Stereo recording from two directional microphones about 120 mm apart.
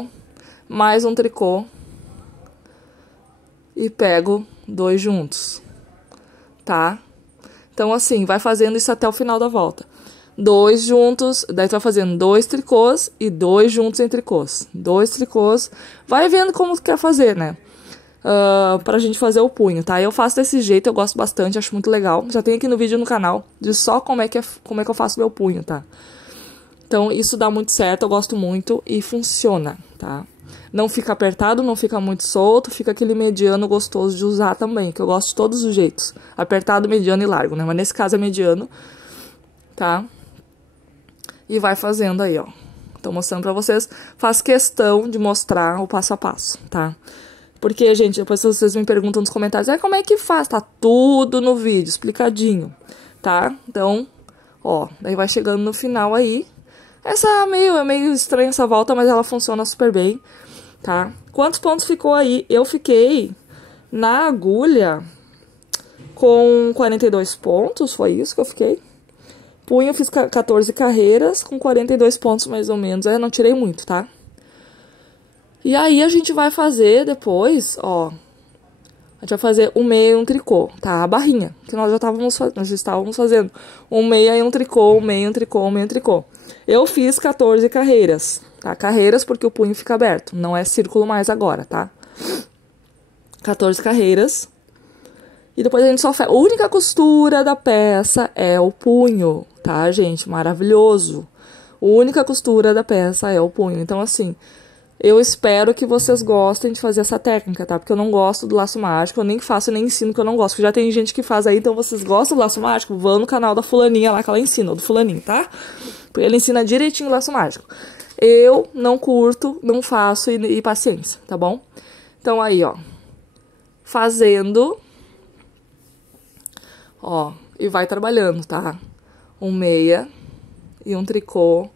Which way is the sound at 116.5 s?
20° left (ahead or behind).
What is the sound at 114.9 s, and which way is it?
Speech, 70° left (ahead or behind).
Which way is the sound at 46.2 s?
45° left (ahead or behind).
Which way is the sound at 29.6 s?
40° left (ahead or behind).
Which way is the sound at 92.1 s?
25° left (ahead or behind).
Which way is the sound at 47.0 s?
65° left (ahead or behind).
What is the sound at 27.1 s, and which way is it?
Speech, 40° left (ahead or behind).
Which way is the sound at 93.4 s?
65° left (ahead or behind).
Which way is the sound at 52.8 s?
55° left (ahead or behind).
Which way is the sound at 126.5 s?
40° left (ahead or behind).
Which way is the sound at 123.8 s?
25° left (ahead or behind).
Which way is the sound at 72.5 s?
40° left (ahead or behind).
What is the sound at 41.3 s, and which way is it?
Speech, 25° left (ahead or behind).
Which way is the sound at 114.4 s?
35° left (ahead or behind).